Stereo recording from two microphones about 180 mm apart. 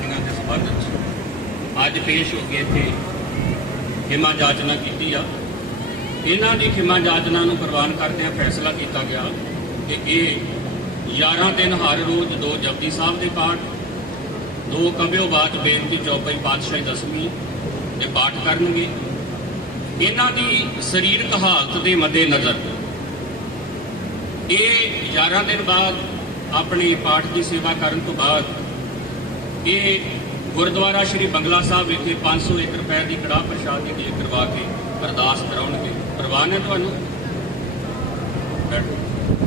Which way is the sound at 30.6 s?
25° left (ahead or behind).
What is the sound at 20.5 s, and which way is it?
A man's voice, 25° left (ahead or behind).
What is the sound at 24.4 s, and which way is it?
A man's voice, 25° left (ahead or behind).